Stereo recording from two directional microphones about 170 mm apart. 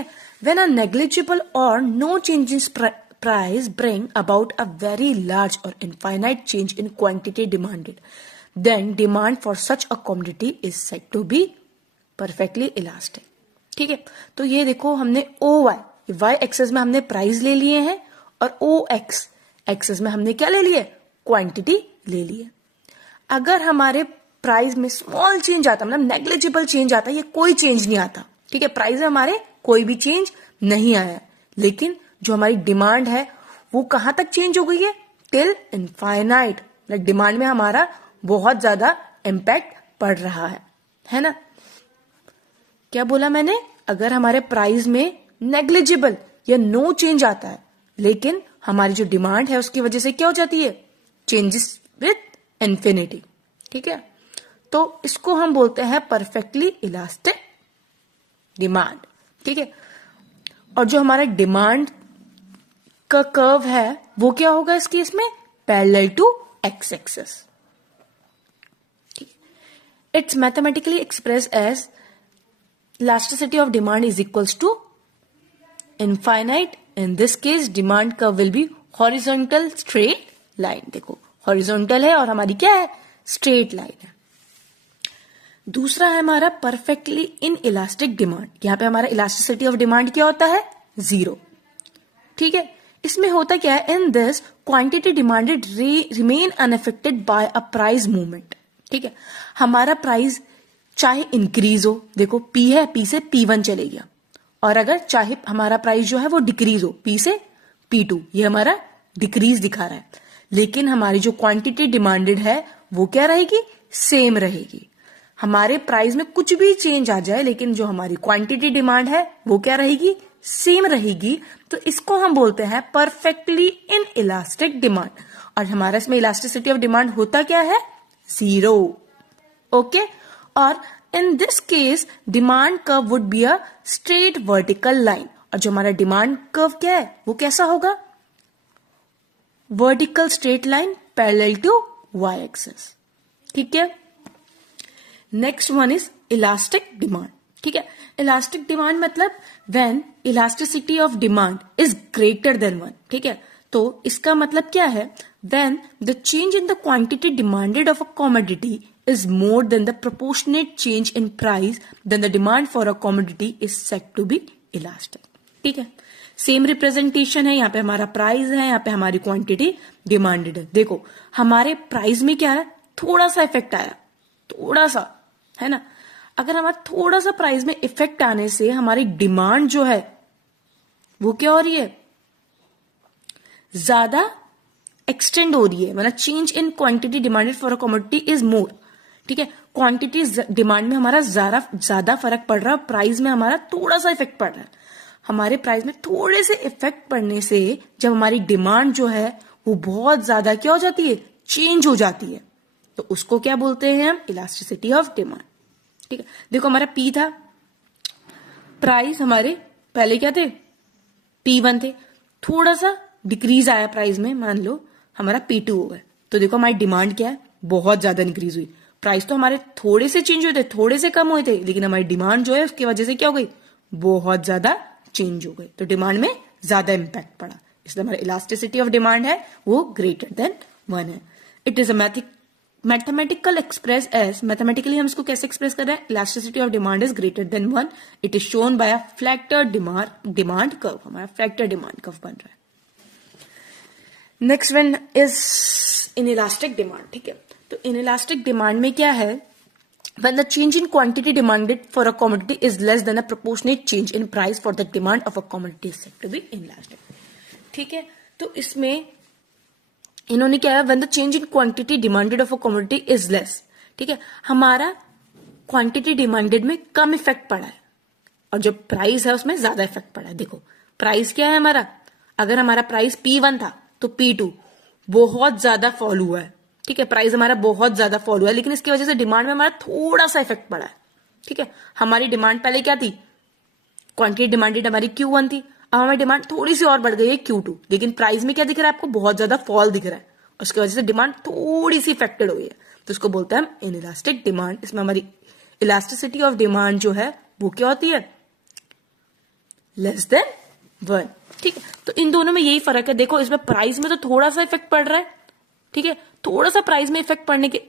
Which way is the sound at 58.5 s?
20° right (ahead or behind).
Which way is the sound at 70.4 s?
25° right (ahead or behind).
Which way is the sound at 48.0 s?
20° right (ahead or behind).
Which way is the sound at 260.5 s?
25° right (ahead or behind).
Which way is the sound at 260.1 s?
25° right (ahead or behind).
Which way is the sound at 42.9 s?
25° right (ahead or behind).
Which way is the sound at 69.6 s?
25° right (ahead or behind).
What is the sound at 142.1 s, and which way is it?
Speech, 20° right (ahead or behind).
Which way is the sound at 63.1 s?
20° right (ahead or behind).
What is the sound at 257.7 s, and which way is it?
A woman's voice, 45° right (ahead or behind).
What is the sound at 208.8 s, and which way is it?
A woman's voice, 30° right (ahead or behind).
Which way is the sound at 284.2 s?
25° right (ahead or behind).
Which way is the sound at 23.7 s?
20° right (ahead or behind).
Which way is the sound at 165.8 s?
30° right (ahead or behind).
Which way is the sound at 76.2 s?
30° right (ahead or behind).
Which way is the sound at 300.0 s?
20° right (ahead or behind).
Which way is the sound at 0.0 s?
20° right (ahead or behind).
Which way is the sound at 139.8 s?
20° right (ahead or behind).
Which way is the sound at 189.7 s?
20° right (ahead or behind).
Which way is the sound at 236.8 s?
25° right (ahead or behind).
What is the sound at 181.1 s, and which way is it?
A woman's voice, 25° right (ahead or behind).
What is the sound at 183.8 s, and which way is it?
A woman's voice, 30° right (ahead or behind).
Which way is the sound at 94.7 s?
20° right (ahead or behind).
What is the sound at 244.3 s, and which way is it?
A woman's voice, 15° right (ahead or behind).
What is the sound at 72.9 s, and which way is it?
Speech, 30° right (ahead or behind).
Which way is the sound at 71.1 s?
25° right (ahead or behind).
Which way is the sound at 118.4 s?
20° right (ahead or behind).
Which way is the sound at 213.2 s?
25° right (ahead or behind).